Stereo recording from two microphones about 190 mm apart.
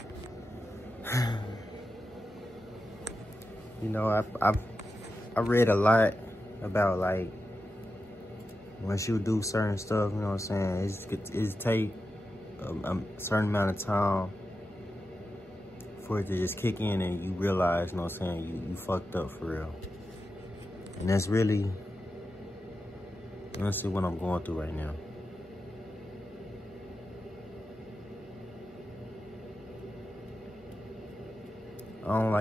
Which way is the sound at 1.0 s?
20° left (ahead or behind).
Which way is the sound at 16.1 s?
10° left (ahead or behind).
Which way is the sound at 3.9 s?
10° left (ahead or behind).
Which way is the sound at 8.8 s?
15° left (ahead or behind).